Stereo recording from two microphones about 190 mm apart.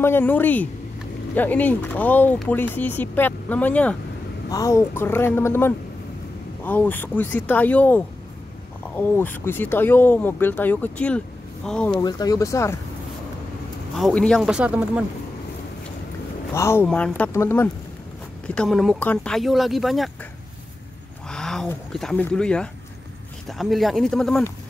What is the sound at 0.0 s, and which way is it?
Speech, 10° left (ahead or behind).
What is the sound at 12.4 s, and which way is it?
Speech, 15° left (ahead or behind).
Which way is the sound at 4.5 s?
20° left (ahead or behind).